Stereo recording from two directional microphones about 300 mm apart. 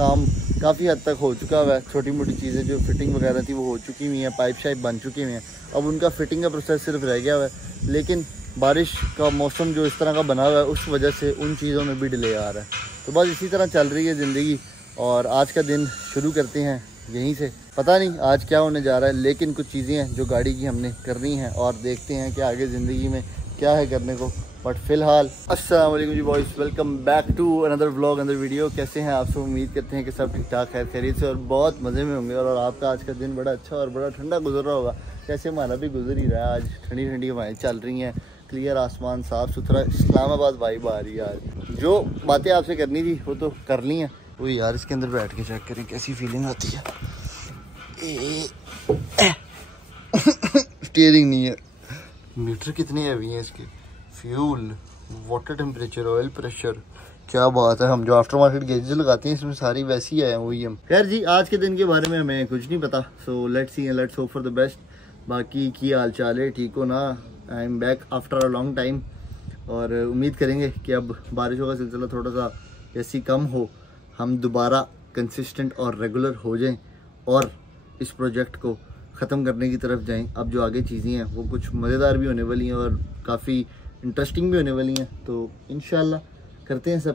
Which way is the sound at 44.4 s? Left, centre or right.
Centre.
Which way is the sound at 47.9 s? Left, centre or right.
Centre.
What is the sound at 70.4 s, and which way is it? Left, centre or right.
Speech, centre.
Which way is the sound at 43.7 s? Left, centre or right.
Centre.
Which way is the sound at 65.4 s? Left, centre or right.
Centre.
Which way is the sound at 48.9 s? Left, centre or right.
Centre.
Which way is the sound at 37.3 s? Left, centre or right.
Centre.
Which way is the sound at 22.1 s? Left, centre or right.
Centre.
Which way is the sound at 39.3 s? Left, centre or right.
Centre.